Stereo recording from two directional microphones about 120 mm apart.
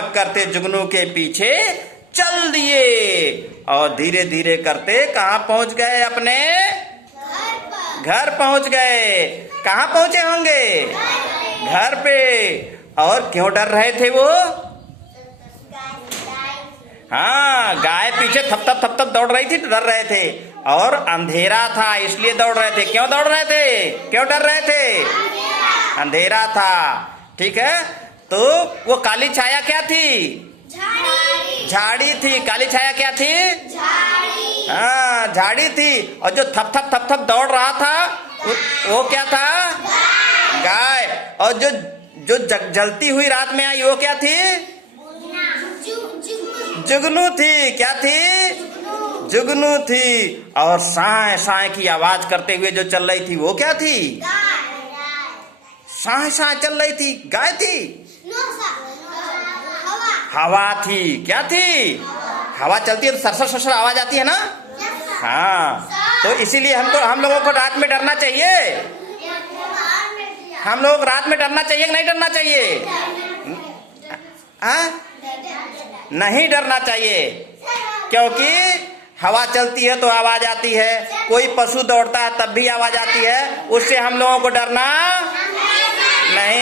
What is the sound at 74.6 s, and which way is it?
A man's voice, 30° left (ahead or behind).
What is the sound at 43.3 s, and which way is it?
A man's voice, 15° left (ahead or behind).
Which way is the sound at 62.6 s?
25° left (ahead or behind).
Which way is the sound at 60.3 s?
20° left (ahead or behind).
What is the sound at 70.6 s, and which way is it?
A man's voice, 25° left (ahead or behind).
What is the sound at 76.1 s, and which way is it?
A man's voice, 20° left (ahead or behind).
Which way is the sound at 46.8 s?
25° left (ahead or behind).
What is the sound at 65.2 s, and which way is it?
A man's voice, 20° left (ahead or behind).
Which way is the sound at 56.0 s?
25° left (ahead or behind).